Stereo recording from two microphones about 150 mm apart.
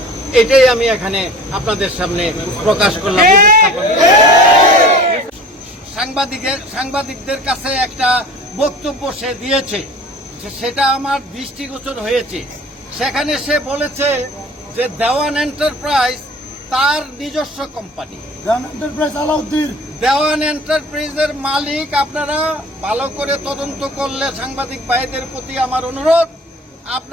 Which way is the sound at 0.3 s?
Centre (ahead or behind).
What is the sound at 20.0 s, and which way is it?
A man's voice, centre (ahead or behind).